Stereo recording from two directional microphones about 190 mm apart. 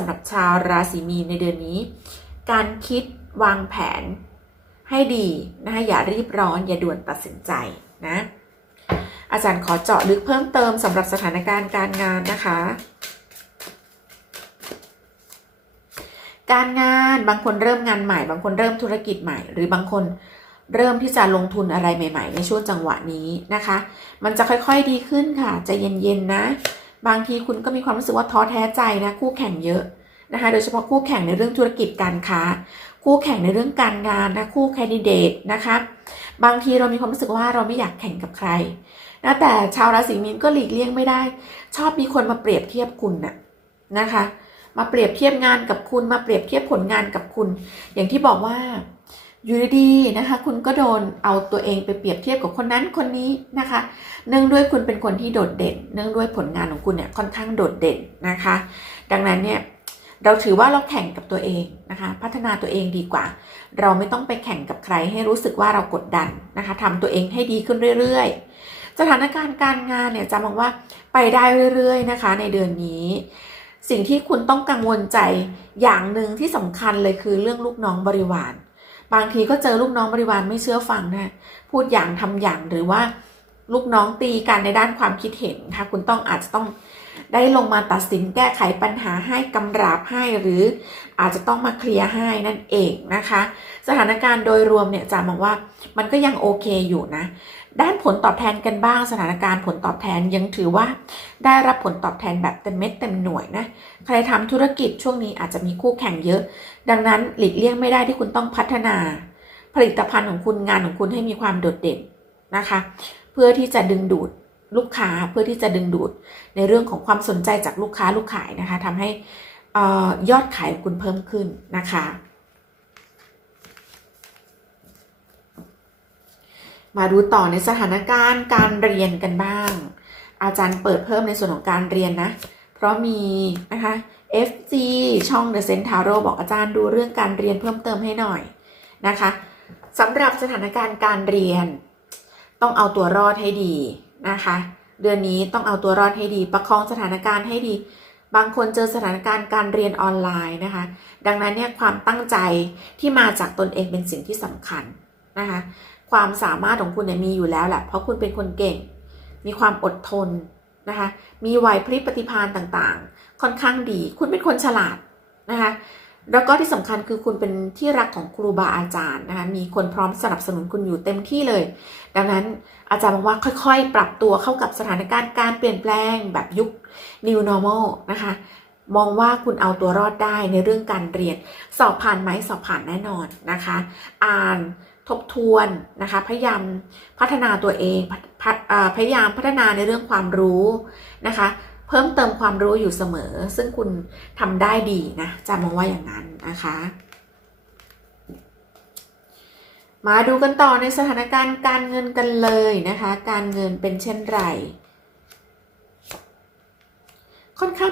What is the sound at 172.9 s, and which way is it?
A woman's voice, 10° right (ahead or behind).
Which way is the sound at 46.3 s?
10° right (ahead or behind).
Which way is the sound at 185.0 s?
10° right (ahead or behind).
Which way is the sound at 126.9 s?
20° right (ahead or behind).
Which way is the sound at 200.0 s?
20° right (ahead or behind).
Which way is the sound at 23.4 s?
15° right (ahead or behind).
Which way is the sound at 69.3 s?
10° right (ahead or behind).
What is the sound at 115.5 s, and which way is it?
Speech, 10° right (ahead or behind).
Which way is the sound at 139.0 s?
15° right (ahead or behind).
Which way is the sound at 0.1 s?
10° right (ahead or behind).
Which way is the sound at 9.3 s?
10° right (ahead or behind).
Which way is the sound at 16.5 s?
15° right (ahead or behind).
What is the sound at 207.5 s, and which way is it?
A woman's voice, 15° right (ahead or behind).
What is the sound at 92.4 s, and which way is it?
Speech, 10° right (ahead or behind).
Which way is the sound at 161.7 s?
10° right (ahead or behind).